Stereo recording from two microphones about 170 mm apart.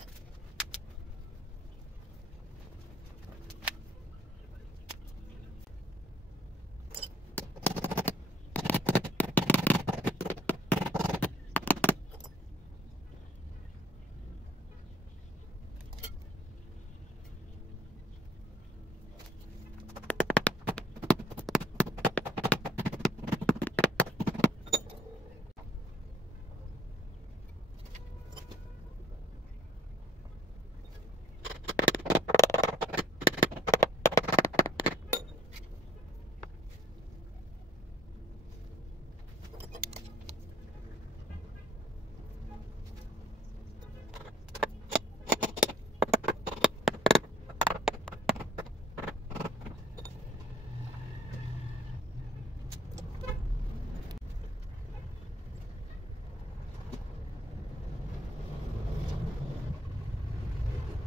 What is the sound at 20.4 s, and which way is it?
Clip-clop, 5° left (ahead or behind).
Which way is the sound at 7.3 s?
10° left (ahead or behind).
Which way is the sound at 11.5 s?
10° left (ahead or behind).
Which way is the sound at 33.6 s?
20° left (ahead or behind).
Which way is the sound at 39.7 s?
40° right (ahead or behind).